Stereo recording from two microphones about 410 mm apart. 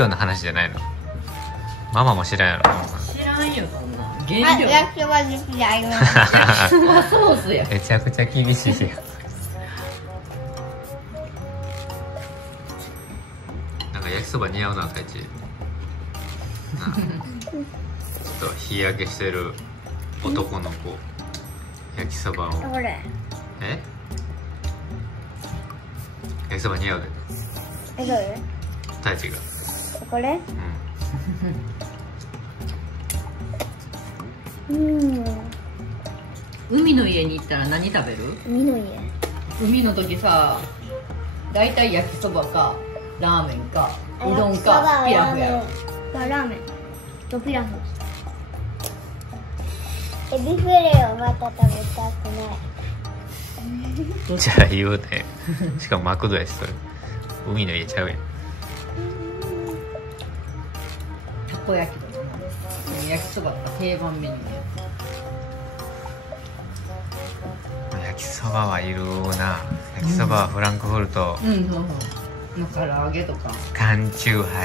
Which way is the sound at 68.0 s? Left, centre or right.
Centre.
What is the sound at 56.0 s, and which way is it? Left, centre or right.
Speech, centre.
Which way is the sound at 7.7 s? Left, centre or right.
Centre.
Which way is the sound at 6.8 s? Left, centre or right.
Right.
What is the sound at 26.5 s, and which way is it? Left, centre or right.
A woman's voice, centre.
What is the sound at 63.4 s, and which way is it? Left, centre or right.
Speech, centre.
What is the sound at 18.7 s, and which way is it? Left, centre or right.
Speech, centre.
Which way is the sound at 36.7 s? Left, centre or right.
Right.